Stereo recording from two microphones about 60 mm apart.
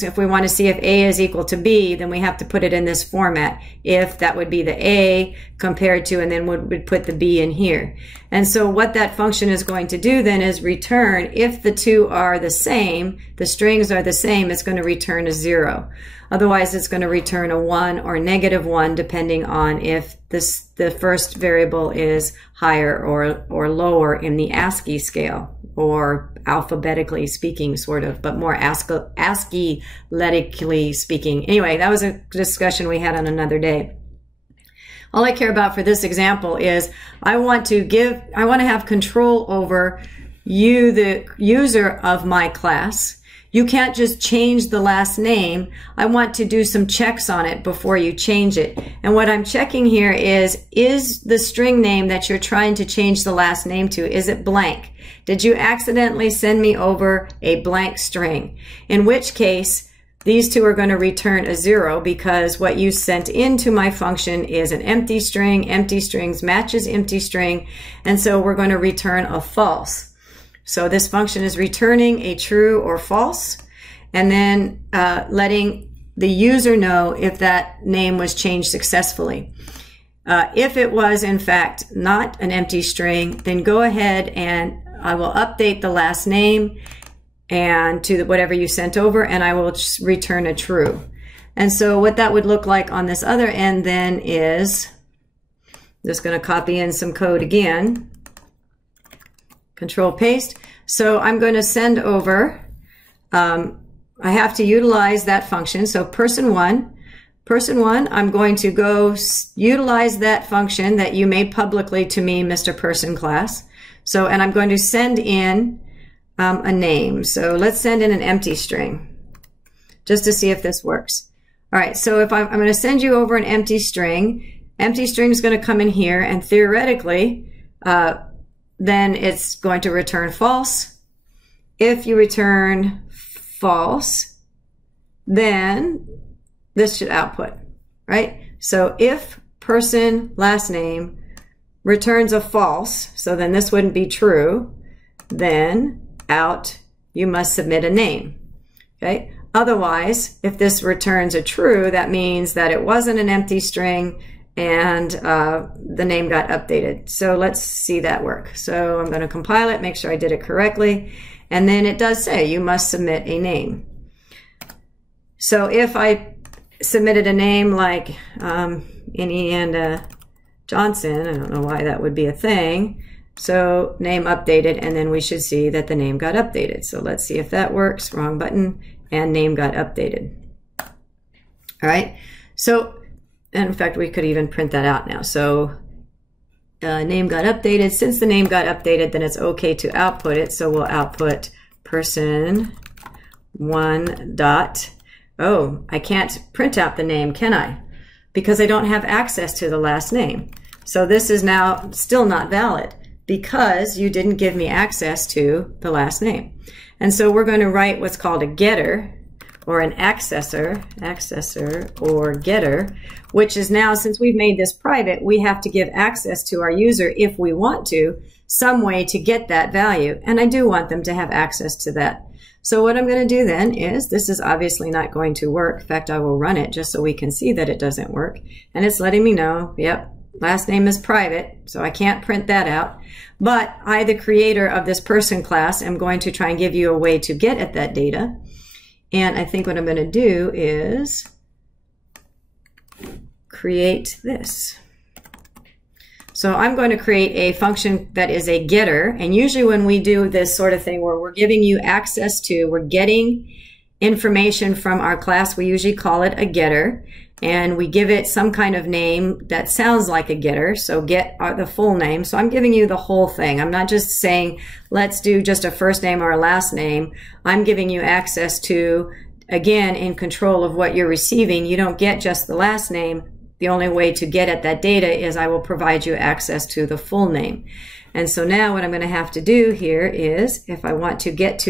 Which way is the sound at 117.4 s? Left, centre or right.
Centre.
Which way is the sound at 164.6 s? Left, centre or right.
Right.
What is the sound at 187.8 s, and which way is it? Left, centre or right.
A woman's voice, centre.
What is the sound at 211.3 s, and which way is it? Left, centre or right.
A woman's voice, centre.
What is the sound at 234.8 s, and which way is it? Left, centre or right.
Speech, centre.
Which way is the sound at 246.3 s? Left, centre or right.
Centre.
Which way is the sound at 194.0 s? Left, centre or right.
Centre.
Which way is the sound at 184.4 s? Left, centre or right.
Centre.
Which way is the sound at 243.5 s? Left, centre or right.
Centre.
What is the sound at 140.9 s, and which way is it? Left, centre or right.
A woman's voice, centre.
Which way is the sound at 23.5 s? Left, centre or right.
Centre.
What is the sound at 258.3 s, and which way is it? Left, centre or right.
A woman's voice, centre.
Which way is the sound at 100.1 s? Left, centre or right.
Centre.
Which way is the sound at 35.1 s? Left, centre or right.
Centre.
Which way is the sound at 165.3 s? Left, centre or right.
Centre.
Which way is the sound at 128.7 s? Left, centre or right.
Centre.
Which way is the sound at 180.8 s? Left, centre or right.
Right.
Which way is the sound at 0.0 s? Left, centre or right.
Centre.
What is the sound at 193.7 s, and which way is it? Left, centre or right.
A woman's voice, centre.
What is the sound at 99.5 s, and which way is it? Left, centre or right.
Tick-tock, centre.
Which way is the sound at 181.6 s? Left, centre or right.
Centre.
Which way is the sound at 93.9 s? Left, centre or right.
Centre.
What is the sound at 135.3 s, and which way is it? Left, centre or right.
A woman's voice, centre.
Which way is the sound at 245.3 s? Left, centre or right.
Centre.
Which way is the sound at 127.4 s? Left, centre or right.
Centre.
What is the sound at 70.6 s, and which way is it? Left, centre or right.
Speech, centre.